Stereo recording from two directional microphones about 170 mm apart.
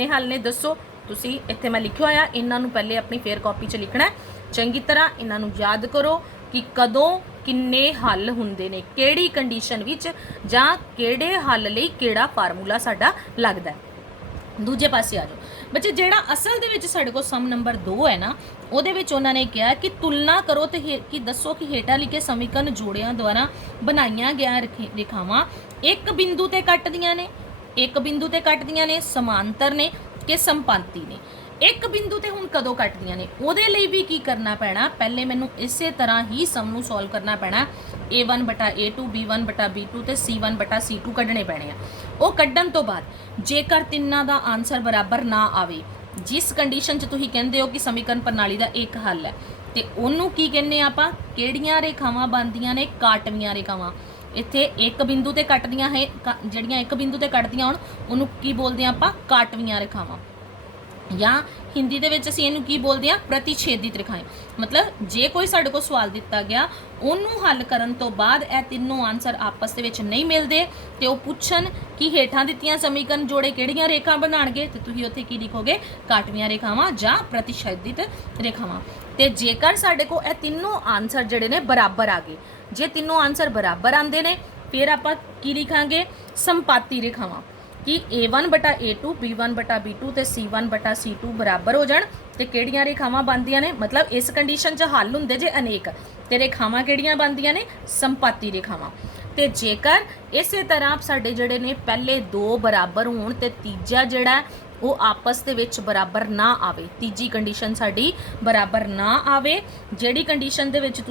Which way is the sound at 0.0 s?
10° right (ahead or behind).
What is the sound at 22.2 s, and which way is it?
A woman's voice, 30° right (ahead or behind).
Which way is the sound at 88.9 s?
20° right (ahead or behind).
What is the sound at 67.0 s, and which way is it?
A woman's voice, 35° right (ahead or behind).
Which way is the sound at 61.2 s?
30° right (ahead or behind).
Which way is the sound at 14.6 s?
25° right (ahead or behind).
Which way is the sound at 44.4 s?
30° right (ahead or behind).